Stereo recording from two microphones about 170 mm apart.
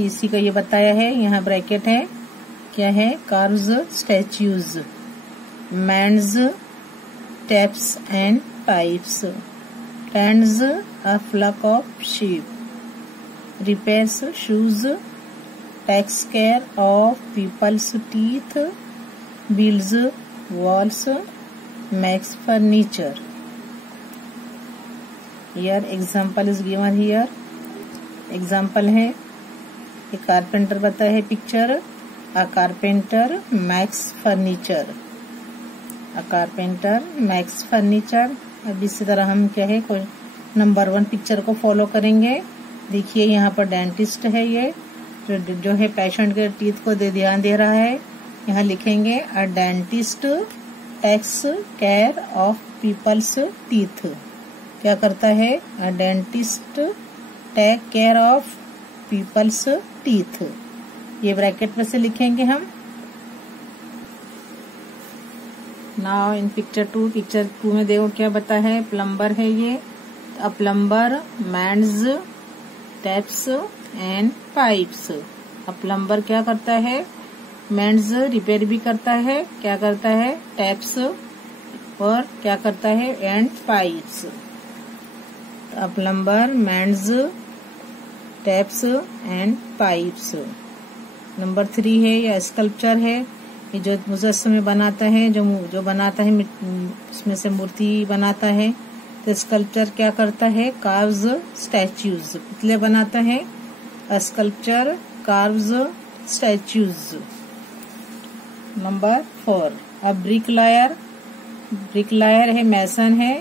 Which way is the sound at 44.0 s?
60° left (ahead or behind).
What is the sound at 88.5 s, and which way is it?
Speech, 40° left (ahead or behind).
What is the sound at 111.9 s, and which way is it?
Speech, 45° left (ahead or behind).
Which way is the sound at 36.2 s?
45° left (ahead or behind).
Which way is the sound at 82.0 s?
30° left (ahead or behind).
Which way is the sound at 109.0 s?
45° left (ahead or behind).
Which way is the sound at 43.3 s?
45° left (ahead or behind).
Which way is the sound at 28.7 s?
45° left (ahead or behind).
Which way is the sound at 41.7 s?
60° left (ahead or behind).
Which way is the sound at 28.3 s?
60° left (ahead or behind).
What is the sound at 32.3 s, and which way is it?
Speech, 45° left (ahead or behind).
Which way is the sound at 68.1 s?
25° left (ahead or behind).